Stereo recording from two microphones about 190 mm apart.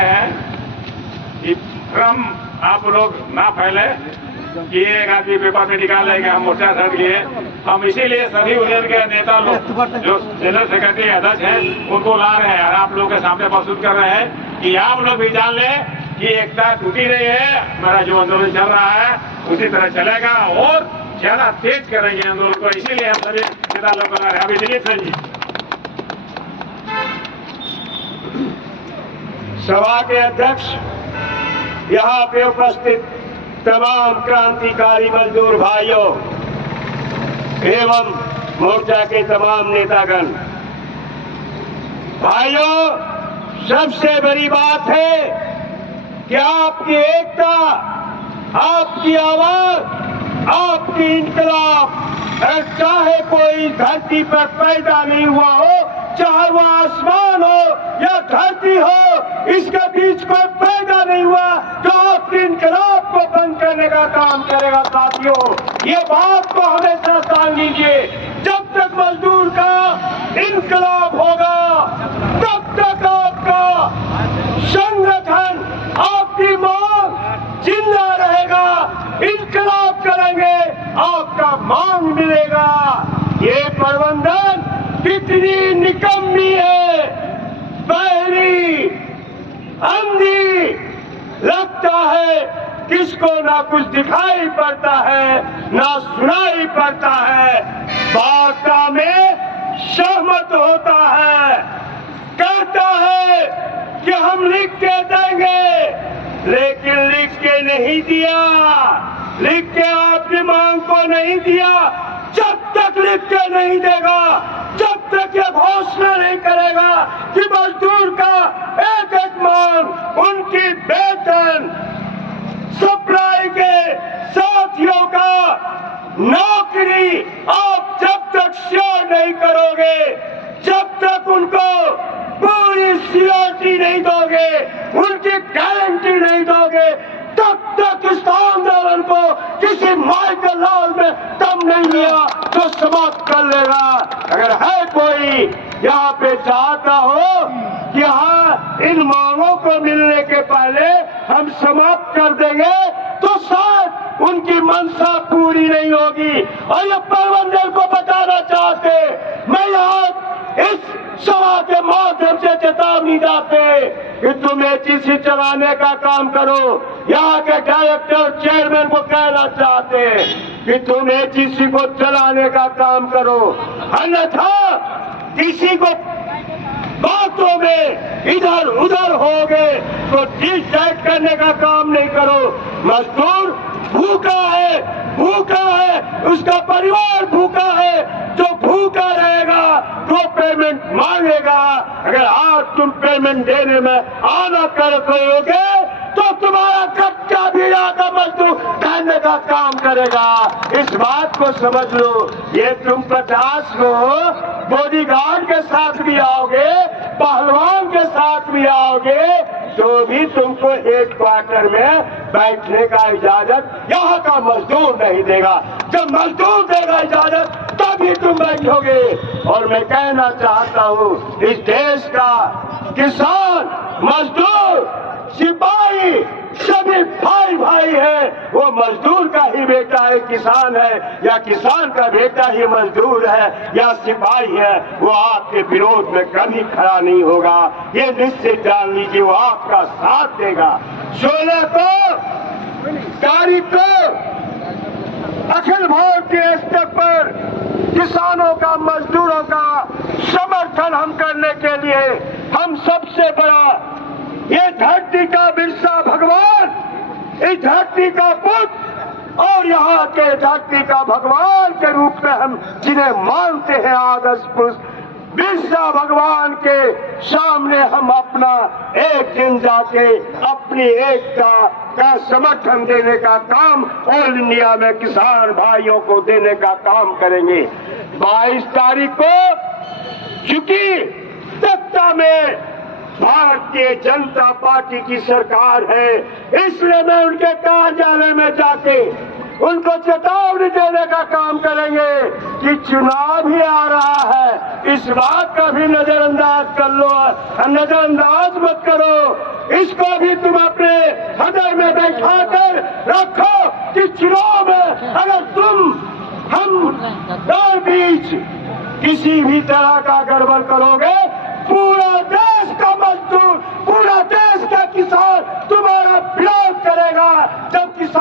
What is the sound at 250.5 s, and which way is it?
A man's voice, centre (ahead or behind).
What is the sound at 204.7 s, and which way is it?
A man's voice, 30° right (ahead or behind).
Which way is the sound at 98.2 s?
45° right (ahead or behind).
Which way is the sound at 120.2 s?
45° right (ahead or behind).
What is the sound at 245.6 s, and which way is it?
A man's voice, 55° right (ahead or behind).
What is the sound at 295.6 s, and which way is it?
A man's voice, 30° right (ahead or behind).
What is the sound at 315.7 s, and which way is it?
A man's voice, 50° right (ahead or behind).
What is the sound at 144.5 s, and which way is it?
A man's voice, 30° right (ahead or behind).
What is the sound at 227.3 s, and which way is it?
A man's voice, 35° right (ahead or behind).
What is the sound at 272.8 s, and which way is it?
A man's voice, 60° left (ahead or behind).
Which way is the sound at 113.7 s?
40° right (ahead or behind).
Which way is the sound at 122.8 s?
45° right (ahead or behind).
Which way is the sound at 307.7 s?
40° right (ahead or behind).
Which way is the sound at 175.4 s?
40° right (ahead or behind).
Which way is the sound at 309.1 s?
25° right (ahead or behind).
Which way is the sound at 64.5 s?
25° left (ahead or behind).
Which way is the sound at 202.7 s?
30° right (ahead or behind).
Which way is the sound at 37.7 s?
35° right (ahead or behind).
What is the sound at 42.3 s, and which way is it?
A man's voice, 35° right (ahead or behind).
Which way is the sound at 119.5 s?
35° right (ahead or behind).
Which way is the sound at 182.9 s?
35° right (ahead or behind).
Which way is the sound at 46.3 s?
35° right (ahead or behind).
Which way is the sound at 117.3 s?
25° right (ahead or behind).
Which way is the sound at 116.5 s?
30° right (ahead or behind).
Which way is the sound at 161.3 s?
40° right (ahead or behind).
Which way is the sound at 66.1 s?
45° right (ahead or behind).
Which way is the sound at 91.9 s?
35° right (ahead or behind).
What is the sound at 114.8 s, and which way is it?
A man's voice, 35° right (ahead or behind).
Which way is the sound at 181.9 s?
35° right (ahead or behind).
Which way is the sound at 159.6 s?
35° right (ahead or behind).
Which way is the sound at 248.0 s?
25° right (ahead or behind).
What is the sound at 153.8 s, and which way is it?
A man's voice, 25° right (ahead or behind).